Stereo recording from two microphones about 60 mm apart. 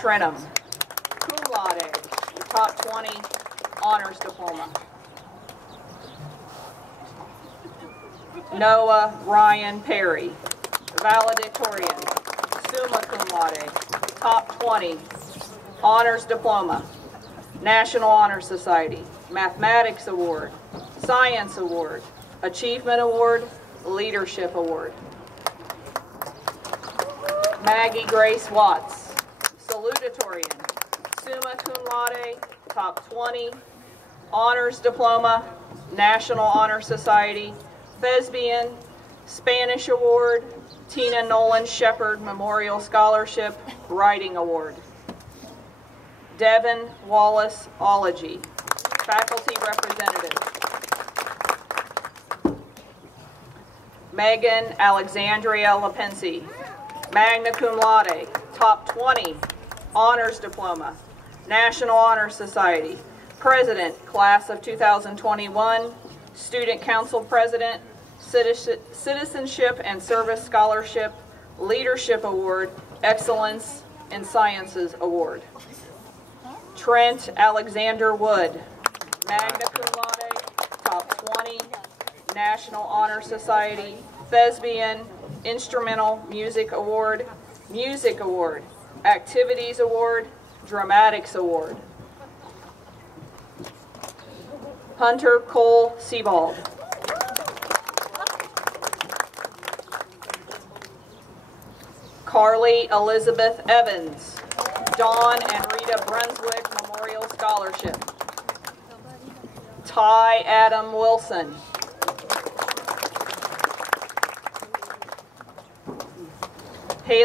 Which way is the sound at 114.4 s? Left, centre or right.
Right.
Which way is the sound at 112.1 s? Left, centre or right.
Left.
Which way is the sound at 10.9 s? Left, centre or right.
Centre.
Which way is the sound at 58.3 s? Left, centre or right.
Right.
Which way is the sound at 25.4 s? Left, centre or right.
Right.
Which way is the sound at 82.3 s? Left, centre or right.
Centre.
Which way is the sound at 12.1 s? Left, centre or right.
Left.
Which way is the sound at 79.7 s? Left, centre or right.
Left.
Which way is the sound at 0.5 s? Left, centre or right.
Left.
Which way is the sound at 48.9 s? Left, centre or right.
Left.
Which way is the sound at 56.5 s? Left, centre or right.
Centre.